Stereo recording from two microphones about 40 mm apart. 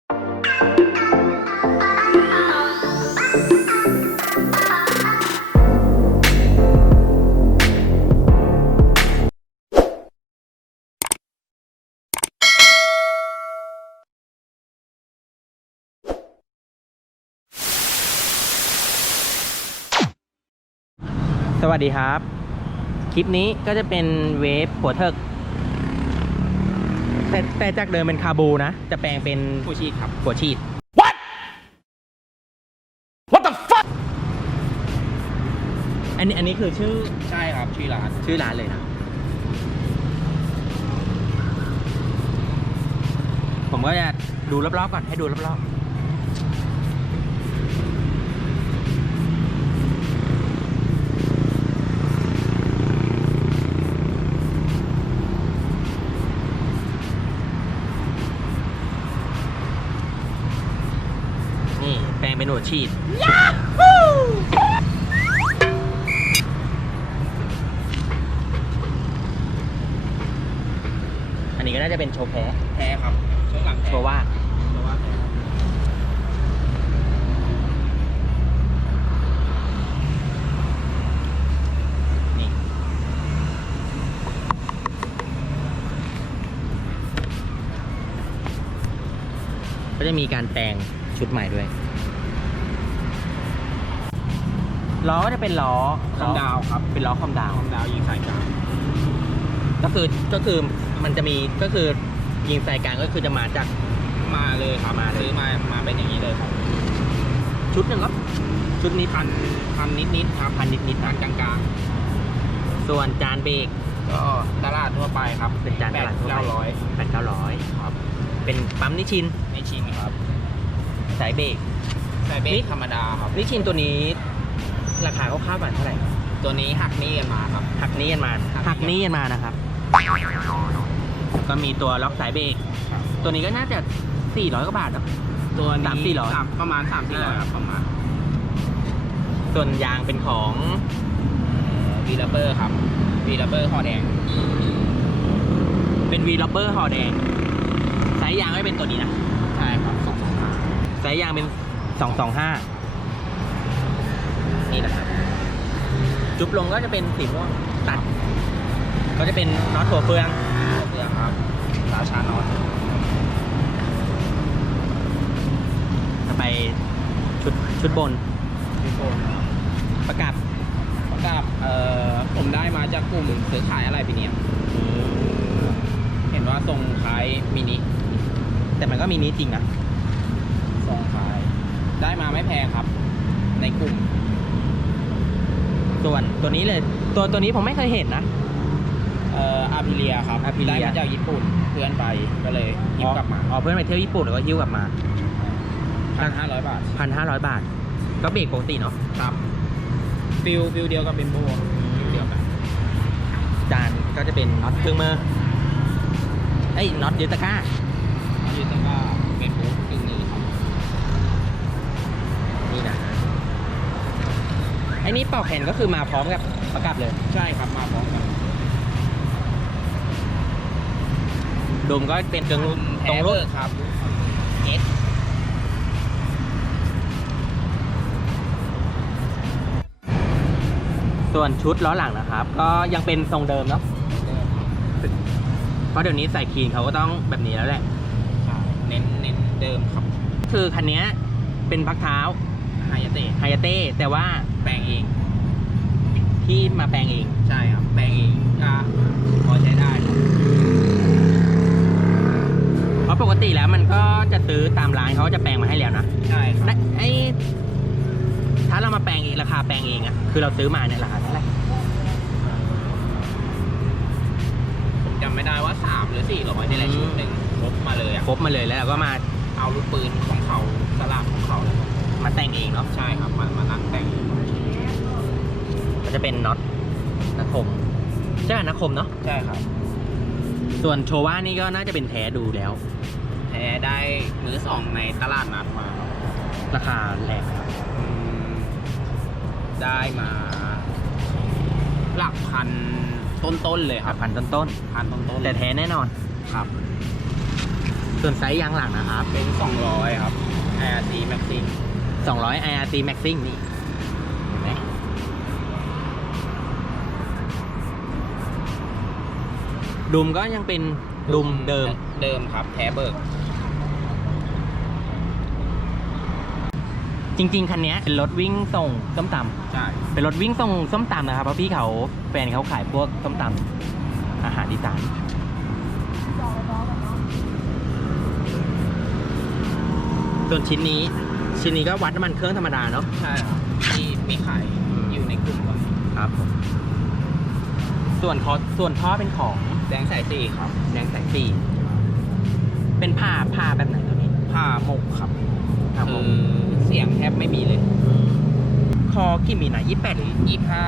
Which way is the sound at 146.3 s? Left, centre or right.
Left.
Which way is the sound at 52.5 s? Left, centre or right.
Left.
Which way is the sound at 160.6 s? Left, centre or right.
Left.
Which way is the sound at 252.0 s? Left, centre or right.
Centre.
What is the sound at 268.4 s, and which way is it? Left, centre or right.
Speech, centre.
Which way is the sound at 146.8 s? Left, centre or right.
Left.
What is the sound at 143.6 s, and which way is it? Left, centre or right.
Speech, centre.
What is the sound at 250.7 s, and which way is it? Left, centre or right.
Vehicle, centre.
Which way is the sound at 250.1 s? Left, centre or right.
Centre.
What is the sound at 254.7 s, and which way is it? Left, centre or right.
Speech, right.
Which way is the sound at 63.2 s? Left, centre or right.
Centre.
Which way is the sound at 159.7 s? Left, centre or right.
Centre.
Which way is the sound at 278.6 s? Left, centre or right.
Centre.